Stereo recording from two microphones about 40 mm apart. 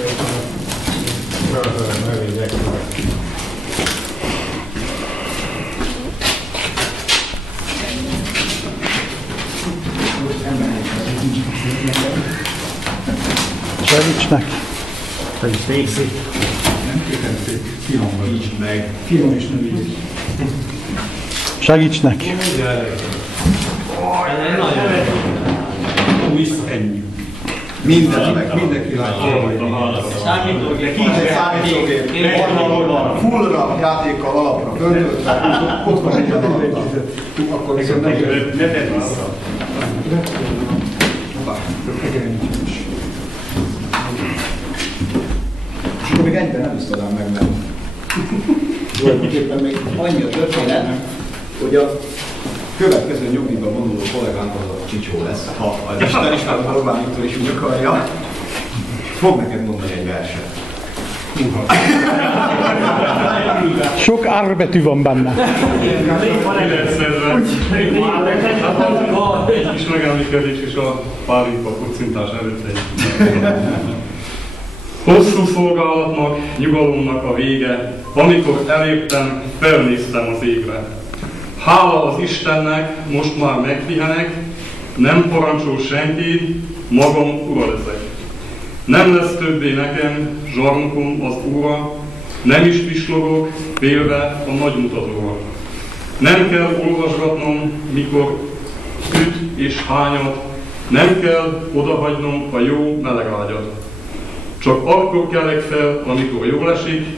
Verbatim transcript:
Segítsnek. Hogy is végzik. Nem képenszik. Finom vagy. Meg. Finom és növízik. Segítsnek. Ennyi. Mindenki, mindenki látja. Számítógép, számítógép, fullra, játékkal, alapra, föltöltve, ott van egy alatta. Akkor viszont ne tedd vissza. És akkor még egyben nem is talán meg, mert tulajdonképpen még annyi a történet, hogy a következő nyugdíjba vonuló kollégánk az a Csicsó lesz, ha az Isten is, mert Orbán Viktor is úgy akarja. Fog neked mondani egy verset. Sok árbetű van benne. Van előszörve. Egy kis megemlékezés is a Pálinka kuccintás előtt egy. Hosszú szolgálatnak, nyugalomnak a vége, amikor eléptem, felnéztem az égre. Hála az Istennek, most már megpihenek, nem parancsol senki, magam ura leszek. Nem lesz többé nekem zsarnokom az óra, nem is pislogok, félve a nagymutatóra. Nem kell olvasgatnom, mikor üt és hányat, nem kell odahagynom a jó meleg ágyat. Csak akkor kelek fel, amikor jól esik,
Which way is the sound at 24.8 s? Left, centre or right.
Centre.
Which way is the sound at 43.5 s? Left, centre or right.
Centre.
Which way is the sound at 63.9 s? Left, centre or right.
Left.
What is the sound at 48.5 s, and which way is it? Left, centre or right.
A man's voice, centre.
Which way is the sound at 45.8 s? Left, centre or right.
Centre.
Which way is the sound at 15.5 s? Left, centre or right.
Centre.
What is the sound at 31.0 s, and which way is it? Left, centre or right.
A man's voice, centre.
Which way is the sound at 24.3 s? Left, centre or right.
Centre.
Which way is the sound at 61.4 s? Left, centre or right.
Centre.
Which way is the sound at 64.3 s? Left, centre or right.
Left.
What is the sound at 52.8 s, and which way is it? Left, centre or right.
A man's voice, centre.